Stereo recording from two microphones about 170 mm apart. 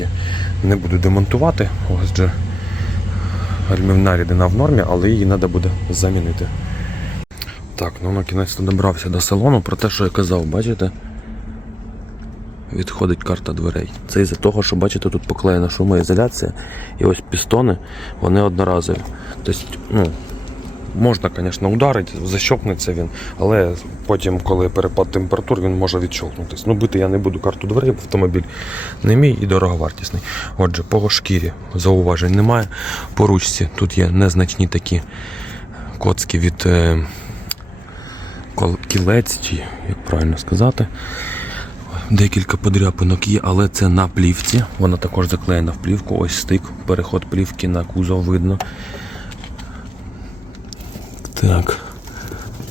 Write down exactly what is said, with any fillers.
Не буду демонтувати, адже гальмівна рідина в нормі, але її треба буде замінити. Так, ну на кінець добрався до салону, про те, що я казав, бачите? Відходить карта дверей. Це із-за того, що, бачите, тут поклеєна шумоізоляція, і ось пістони, вони одноразові. Тобто, ну, можна, звісно, ударити, защокнеться він, але потім, коли перепад температур, він може відщолкнутися. Ну, бити я не буду карту дверей, автомобіль не мій і дороговартісний. Отже, по шкірі зауважень немає. По ручці тут є незначні такі коцки від е, кілець, чи як правильно сказати. Декілька подряпинок є, але це на плівці. Вона також заклеєна в плівку. Ось стик, переход плівки на кузов видно. Так.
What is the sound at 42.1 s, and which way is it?
Speech, centre (ahead or behind).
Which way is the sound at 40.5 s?
25° right (ahead or behind).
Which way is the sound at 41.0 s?
10° left (ahead or behind).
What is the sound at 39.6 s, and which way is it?
Speech, 10° right (ahead or behind).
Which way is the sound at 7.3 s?
10° left (ahead or behind).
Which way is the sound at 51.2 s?
45° left (ahead or behind).